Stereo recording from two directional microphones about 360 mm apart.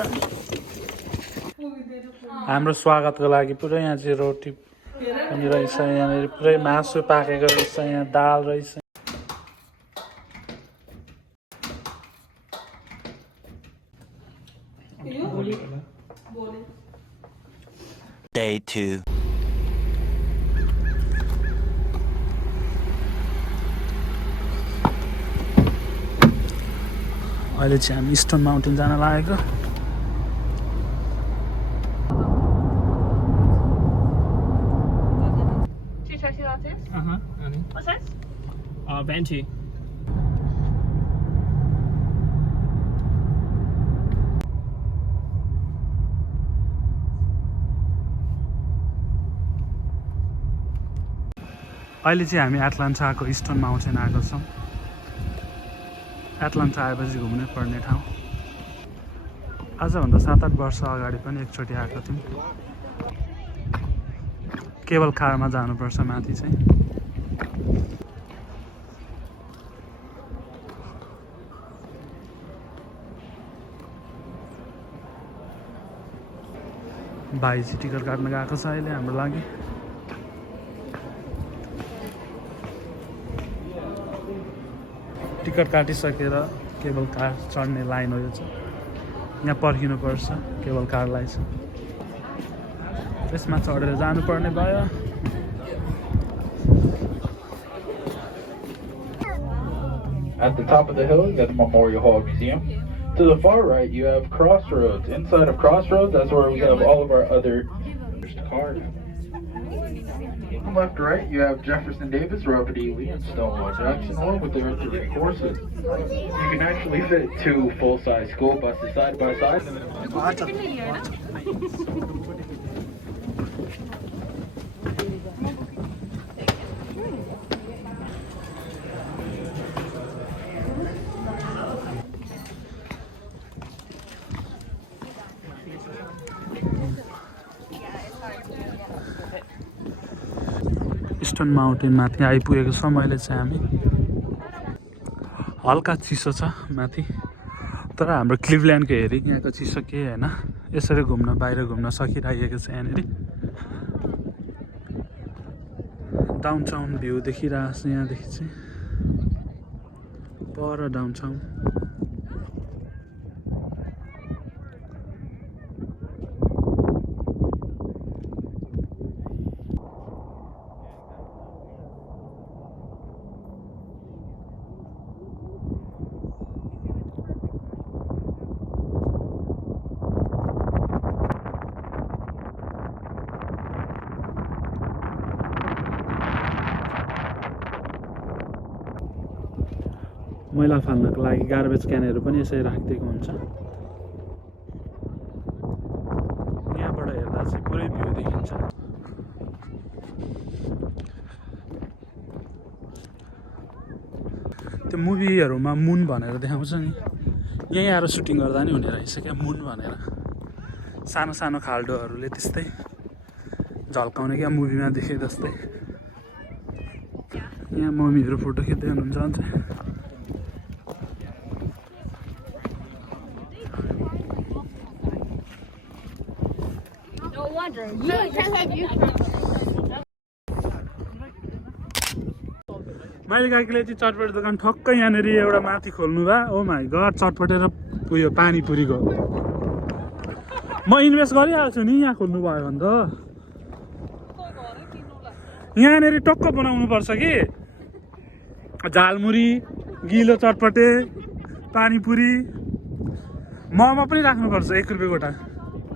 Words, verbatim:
हाम्रो स्वागतको लागि पुरै यहाँ चाहिँ रोटी पनि रहेछ, यहाँनिर पुरै मासु पाकेको रहेछ, यहाँ दाल रहेछ। Day two. अहिले चाहिँ हामी स्टोन माउन्टेन जान लागेको। Uh-huh. What's this? Uh, Venti. अहिले चाहिँ हामी एटलान्टाको स्टोन माउन्टेन आएको छौँ। एटलान्टा आएपछि घुम्नै पर्ने ठाउँ। आजभन्दा सात आठ वर्ष अगाडि पनि एकचोटि आएको थियौँ। केबल कारमा जानुपर्छ माथि चाहिँ। भाइ चाहिँ टिकट काट्न गएको छ अहिले हाम्रो लागि। टिकट काटिसकेर केबल कार चढ्ने लाइन हो यो चाहिँ। यहाँ पर्खिनुपर्छ केबल कारलाई चाहिँ, त्यसमा चढेर जानुपर्ने भयो। At the top of the hill, you got the Memorial Hall Museum. To the far right, you have Crossroads. Inside of Crossroads, that's where we have all of our other cars. From left to right, you have Jefferson Davis, Robert E. Lee, and Stonewall Jackson, along with their three horses. You can actually fit two full-size school buses side by side. Stone mountain माथि आइपुगेको छ। मैले चाहिँ हामी हल्का चिसो छ माथि, तर हाम्रो क्लिभल्यान्डको हेरी यहाँको चिसो केही होइन। यसरी घुम्न बाहिर घुम्न सकिरहेको छ। यहाँनिर डाउनटाउन भ्यू देखिरहेको छ यहाँदेखि चाहिँ, पर डाउनटाउन। मैला फाल्नको लागि गार्बेज क्यानहरू पनि यसरी राखिदिएको हुन्छ। यहाँबाट हेर्दा चाहिँ पुरै भ्यू देखिन्छ। त्यो मुभीहरूमा मुन भनेर देखाउँछ नि, यहीँ आएर सुटिङ गर्दा नि हुने रहेछ क्या मुन भनेर। सानो सानो खाल्डोहरूले त्यस्तै झल्काउने क्या मुभीमा देखे जस्तै। यहाँ मम्मीहरू फोटो खिच्दै हुनुहुन्छ। मैले काकीले चाहिँ चटपटे दोकान ठक्कै यहाँनिर एउटा माथि खोल्नु भए। ओ माई गड, चटपटेर उयो पानीपुरीको म इन्भेस्ट गरिहाल्छु नि यहाँ खोल्नु भयो भने त। यहाँनिर टक्क बनाउनु पर्छ कि झालमुरी, गिलो चटपटे, पानीपुरी, मोमो पनि राख्नुपर्छ एक रुपियाँ गोटा।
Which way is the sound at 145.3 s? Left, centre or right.
Centre.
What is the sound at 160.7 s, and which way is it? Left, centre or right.
Speech, centre.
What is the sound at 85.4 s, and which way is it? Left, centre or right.
Speech, centre.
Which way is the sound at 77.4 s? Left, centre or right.
Centre.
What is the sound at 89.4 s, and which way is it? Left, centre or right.
Speech, centre.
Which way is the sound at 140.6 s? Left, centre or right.
Right.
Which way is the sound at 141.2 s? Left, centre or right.
Centre.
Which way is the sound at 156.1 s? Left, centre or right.
Centre.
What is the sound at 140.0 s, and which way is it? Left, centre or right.
Vehicle, centre.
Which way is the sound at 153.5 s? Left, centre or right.
Centre.